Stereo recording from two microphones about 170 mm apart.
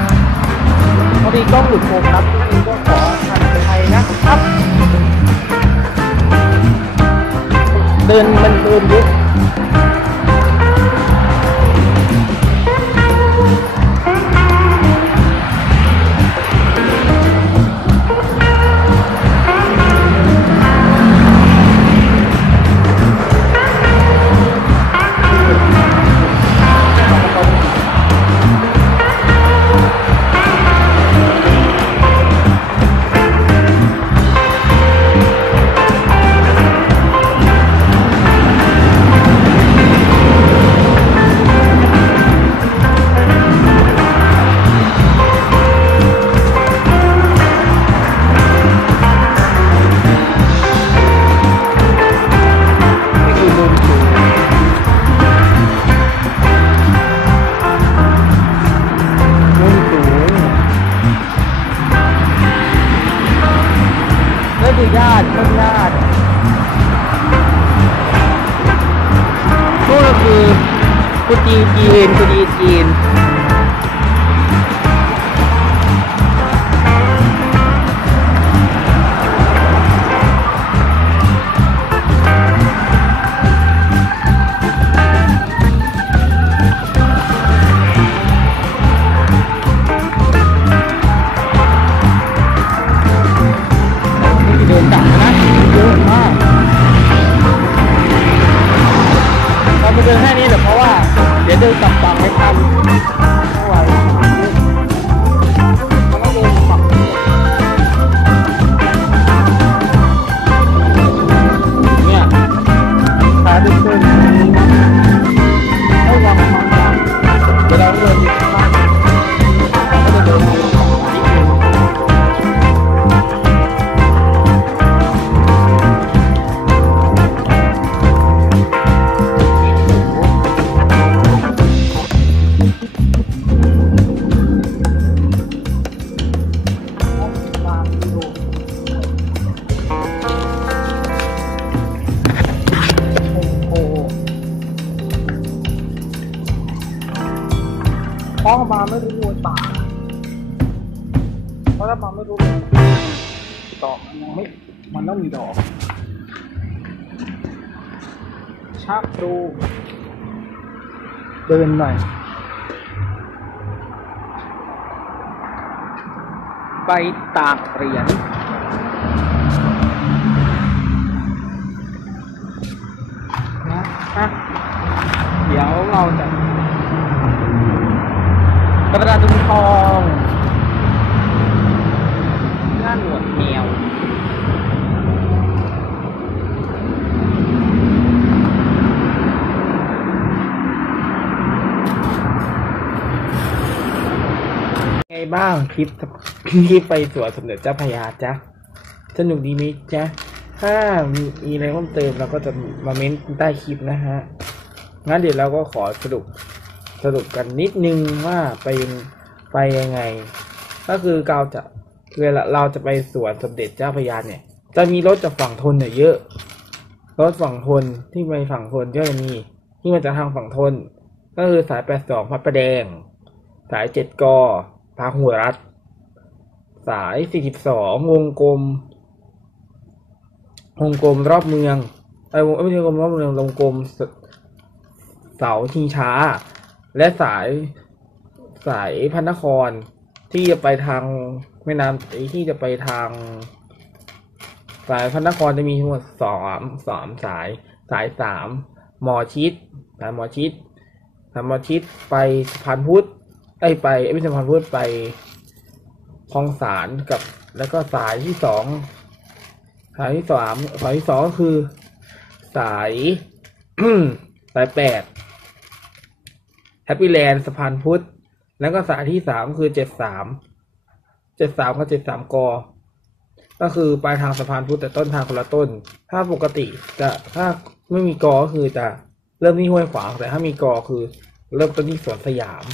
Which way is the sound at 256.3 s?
5° right (ahead or behind).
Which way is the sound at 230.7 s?
Centre (ahead or behind).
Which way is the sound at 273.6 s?
10° right (ahead or behind).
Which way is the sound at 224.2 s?
Centre (ahead or behind).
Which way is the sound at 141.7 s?
Centre (ahead or behind).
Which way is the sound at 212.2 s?
10° right (ahead or behind).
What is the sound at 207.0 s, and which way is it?
Speech, 10° right (ahead or behind).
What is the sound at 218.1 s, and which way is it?
Speech, 15° right (ahead or behind).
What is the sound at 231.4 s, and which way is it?
Speech, 20° right (ahead or behind).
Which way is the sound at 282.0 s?
10° right (ahead or behind).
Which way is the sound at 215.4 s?
Centre (ahead or behind).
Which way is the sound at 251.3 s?
5° right (ahead or behind).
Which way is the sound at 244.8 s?
5° right (ahead or behind).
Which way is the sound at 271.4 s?
15° right (ahead or behind).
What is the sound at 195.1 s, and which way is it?
Speech, 15° right (ahead or behind).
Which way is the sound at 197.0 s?
20° right (ahead or behind).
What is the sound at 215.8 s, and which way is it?
Speech, 15° right (ahead or behind).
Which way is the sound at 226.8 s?
10° right (ahead or behind).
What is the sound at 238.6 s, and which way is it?
Speech, 10° right (ahead or behind).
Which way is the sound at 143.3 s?
Centre (ahead or behind).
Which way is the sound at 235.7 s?
15° right (ahead or behind).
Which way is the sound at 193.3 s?
Centre (ahead or behind).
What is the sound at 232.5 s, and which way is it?
Speech, 10° right (ahead or behind).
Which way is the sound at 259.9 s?
10° right (ahead or behind).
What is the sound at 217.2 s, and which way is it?
Speech, 5° right (ahead or behind).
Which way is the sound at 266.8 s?
15° right (ahead or behind).